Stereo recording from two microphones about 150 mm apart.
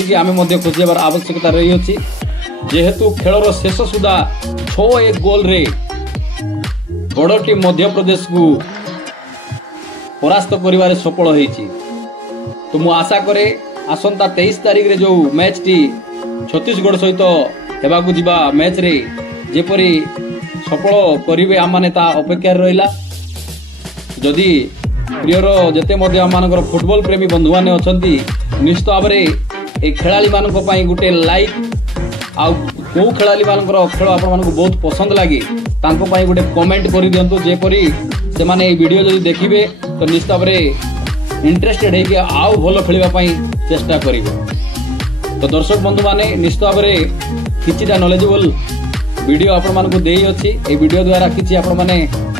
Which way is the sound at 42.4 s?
40° left (ahead or behind).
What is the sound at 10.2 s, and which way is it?
Speech, 40° left (ahead or behind).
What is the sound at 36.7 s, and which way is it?
Music, 40° left (ahead or behind).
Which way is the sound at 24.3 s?
45° left (ahead or behind).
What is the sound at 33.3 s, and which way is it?
Speech, 40° left (ahead or behind).